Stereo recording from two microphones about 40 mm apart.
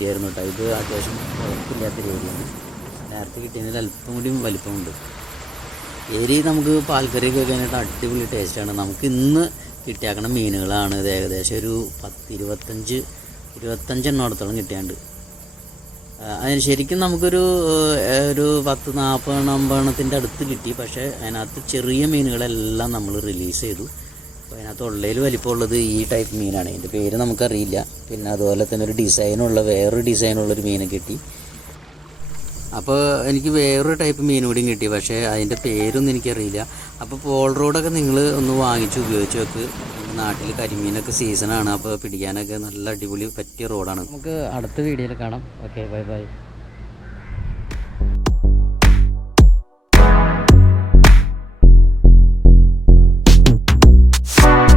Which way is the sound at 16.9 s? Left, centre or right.
Right.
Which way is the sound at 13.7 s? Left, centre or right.
Right.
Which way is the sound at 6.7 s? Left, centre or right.
Centre.